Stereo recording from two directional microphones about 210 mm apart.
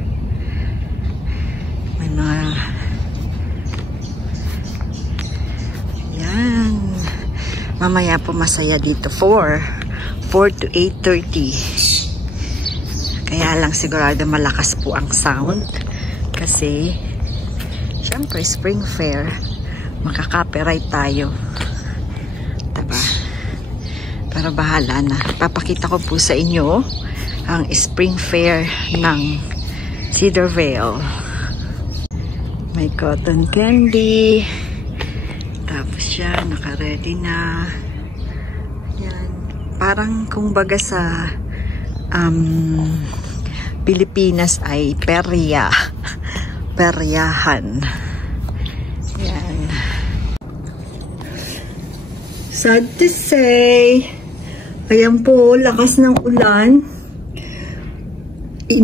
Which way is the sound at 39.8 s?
15° right (ahead or behind).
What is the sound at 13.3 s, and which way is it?
Speech, 10° right (ahead or behind).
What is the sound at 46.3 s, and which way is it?
Speech, 15° right (ahead or behind).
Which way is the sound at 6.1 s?
10° right (ahead or behind).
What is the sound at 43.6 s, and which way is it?
A woman's voice, 5° left (ahead or behind).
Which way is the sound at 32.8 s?
10° left (ahead or behind).